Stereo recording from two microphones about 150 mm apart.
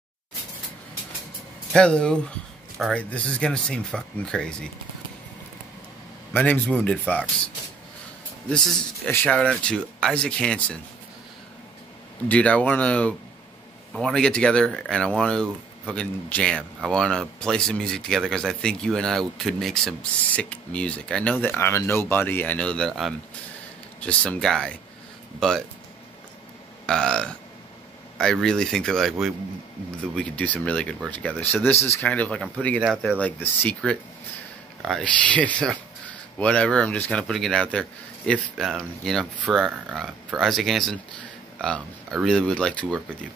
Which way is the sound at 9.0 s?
10° left (ahead or behind).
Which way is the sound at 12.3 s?
10° left (ahead or behind).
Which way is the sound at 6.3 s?
10° left (ahead or behind).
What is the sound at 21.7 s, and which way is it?
Speech, 15° left (ahead or behind).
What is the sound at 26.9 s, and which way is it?
Speech, 5° left (ahead or behind).